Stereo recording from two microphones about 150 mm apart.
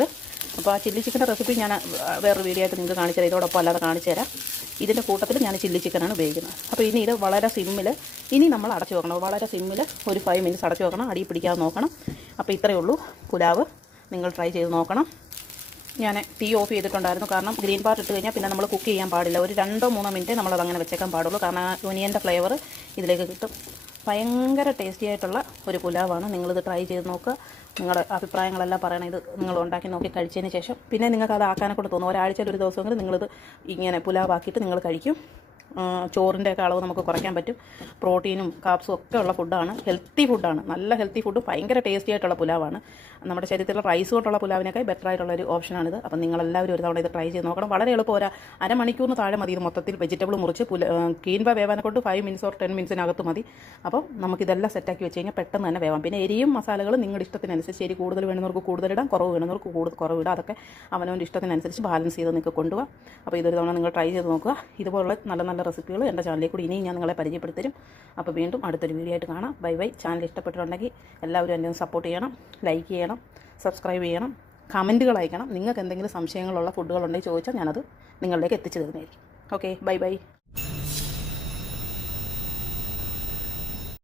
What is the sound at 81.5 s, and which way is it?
Vehicle, centre (ahead or behind).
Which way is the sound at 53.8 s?
20° left (ahead or behind).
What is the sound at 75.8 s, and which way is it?
Speech, centre (ahead or behind).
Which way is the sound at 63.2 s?
10° left (ahead or behind).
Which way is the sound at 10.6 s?
5° right (ahead or behind).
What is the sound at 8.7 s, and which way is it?
Frying, 5° left (ahead or behind).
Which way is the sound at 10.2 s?
20° right (ahead or behind).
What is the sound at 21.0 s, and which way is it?
Speech, centre (ahead or behind).